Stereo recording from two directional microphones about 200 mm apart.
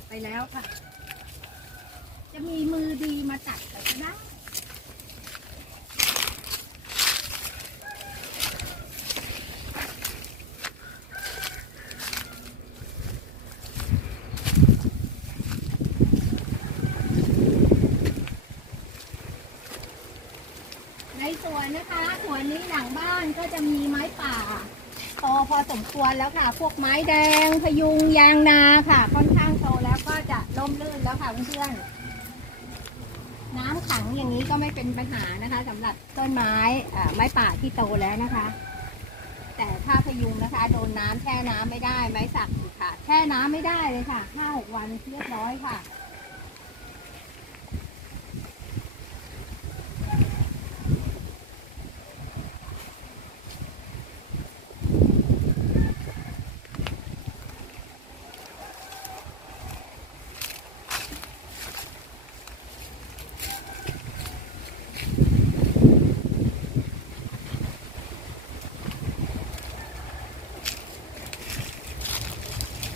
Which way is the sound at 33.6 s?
15° left (ahead or behind).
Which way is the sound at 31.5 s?
10° left (ahead or behind).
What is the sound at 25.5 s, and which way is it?
Speech, 35° left (ahead or behind).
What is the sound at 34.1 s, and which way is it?
A woman's voice, 35° left (ahead or behind).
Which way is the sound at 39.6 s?
50° left (ahead or behind).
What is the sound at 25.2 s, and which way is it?
A woman's voice, 10° left (ahead or behind).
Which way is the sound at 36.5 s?
45° left (ahead or behind).